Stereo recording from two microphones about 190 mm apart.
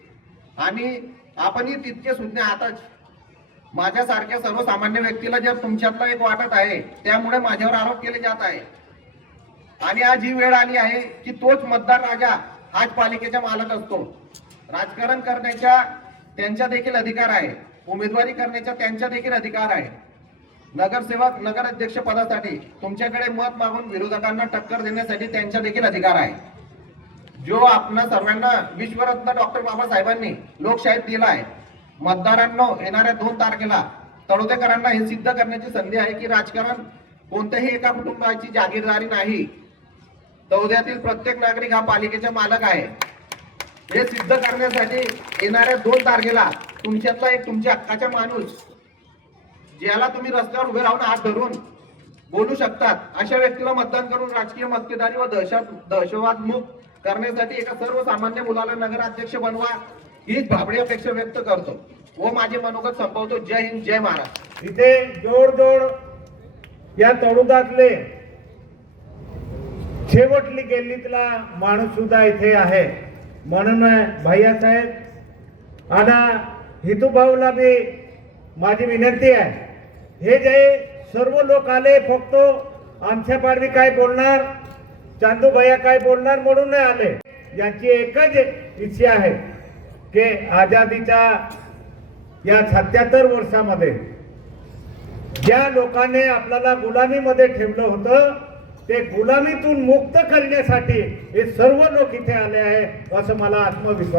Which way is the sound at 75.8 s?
60° right (ahead or behind).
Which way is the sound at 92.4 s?
60° right (ahead or behind).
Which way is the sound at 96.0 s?
60° right (ahead or behind).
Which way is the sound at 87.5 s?
60° right (ahead or behind).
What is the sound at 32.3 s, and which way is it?
A man's voice, 50° right (ahead or behind).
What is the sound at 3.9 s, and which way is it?
A man's voice, 50° right (ahead or behind).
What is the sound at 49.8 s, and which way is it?
A man's voice, 50° right (ahead or behind).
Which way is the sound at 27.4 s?
50° right (ahead or behind).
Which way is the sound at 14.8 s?
50° right (ahead or behind).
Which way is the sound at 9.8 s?
50° right (ahead or behind).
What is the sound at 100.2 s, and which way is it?
A man's voice, 60° right (ahead or behind).